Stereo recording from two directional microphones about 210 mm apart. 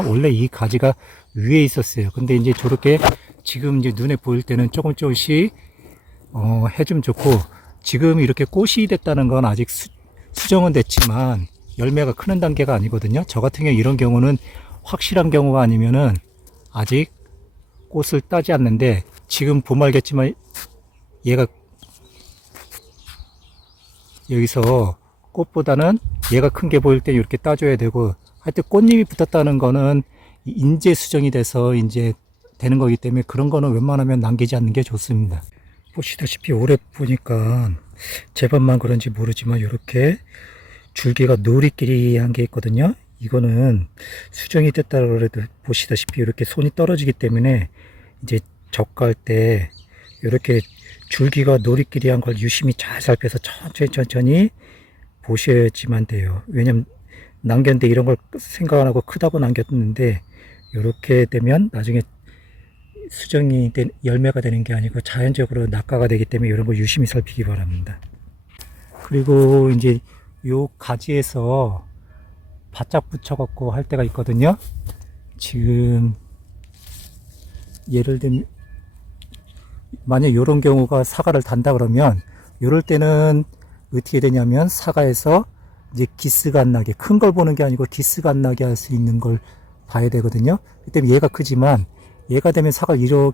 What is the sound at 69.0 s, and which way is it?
Speech, 10° left (ahead or behind).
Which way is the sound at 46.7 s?
10° left (ahead or behind).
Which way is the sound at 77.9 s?
10° left (ahead or behind).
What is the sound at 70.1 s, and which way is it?
Speech, 5° left (ahead or behind).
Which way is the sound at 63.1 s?
10° left (ahead or behind).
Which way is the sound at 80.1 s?
15° left (ahead or behind).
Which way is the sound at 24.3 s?
5° right (ahead or behind).